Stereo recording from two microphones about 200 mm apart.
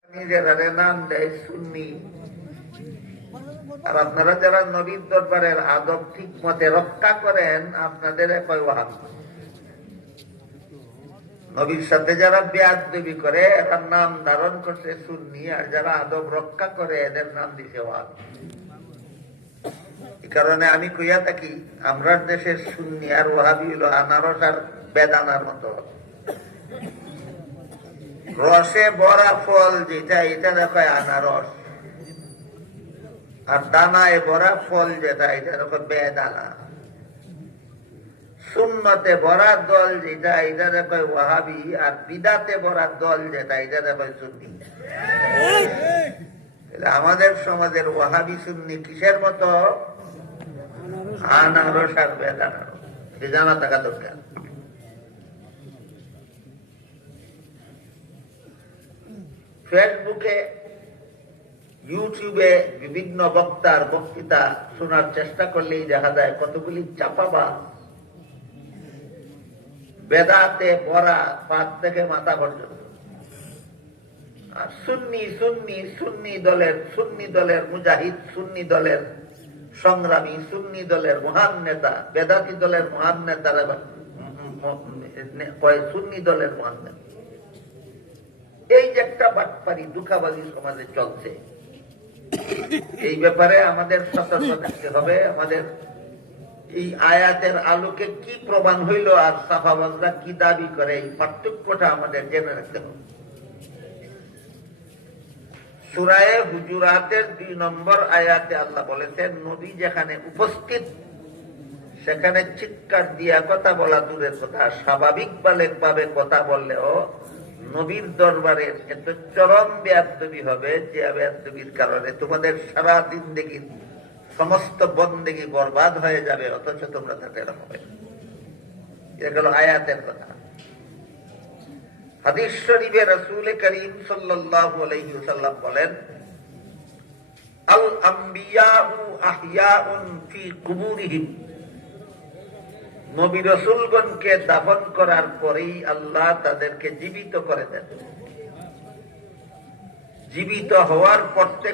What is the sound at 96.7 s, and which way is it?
A man's voice, 50° right (ahead or behind).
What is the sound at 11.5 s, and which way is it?
A man's voice, 50° right (ahead or behind).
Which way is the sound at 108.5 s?
50° right (ahead or behind).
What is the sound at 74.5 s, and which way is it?
A man's voice, 50° right (ahead or behind).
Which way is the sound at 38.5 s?
60° right (ahead or behind).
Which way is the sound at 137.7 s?
55° right (ahead or behind).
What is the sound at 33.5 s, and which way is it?
A man's voice, 55° right (ahead or behind).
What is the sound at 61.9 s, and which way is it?
A man's voice, 50° right (ahead or behind).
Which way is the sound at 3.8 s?
50° right (ahead or behind).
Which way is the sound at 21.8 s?
55° right (ahead or behind).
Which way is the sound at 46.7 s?
55° right (ahead or behind).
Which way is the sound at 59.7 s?
50° right (ahead or behind).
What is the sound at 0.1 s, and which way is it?
A man's voice, 55° right (ahead or behind).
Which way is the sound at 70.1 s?
50° right (ahead or behind).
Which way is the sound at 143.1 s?
55° right (ahead or behind).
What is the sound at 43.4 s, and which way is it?
A man's voice, 55° right (ahead or behind).